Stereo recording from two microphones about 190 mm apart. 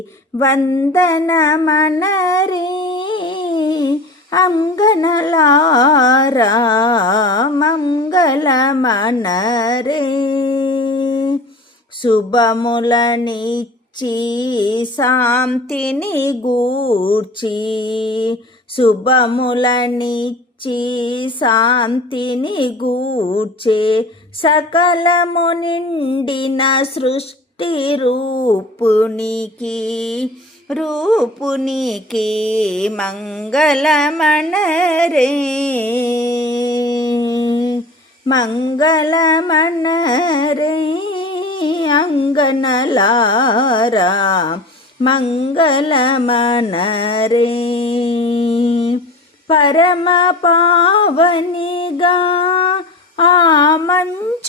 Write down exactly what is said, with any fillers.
వందనమనరే అంగనలారా మంగళమనరే. శుభములనిచ్చి శాంతిని గూర్చి శుభములనిచ్చి శాంతిని గూర్చే సకలము నిండిన సృష్టి రూపునికి రూపునికి మంగళమనరే మంగళమనరే అంగనలారా మంగళమనరే. పరమ పావనిగా ఆ మంచు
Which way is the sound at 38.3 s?
20° left (ahead or behind).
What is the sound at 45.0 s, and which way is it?
Mantra, 30° left (ahead or behind).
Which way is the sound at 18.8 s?
25° left (ahead or behind).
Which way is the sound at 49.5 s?
25° left (ahead or behind).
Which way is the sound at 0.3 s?
15° left (ahead or behind).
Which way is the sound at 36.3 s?
20° left (ahead or behind).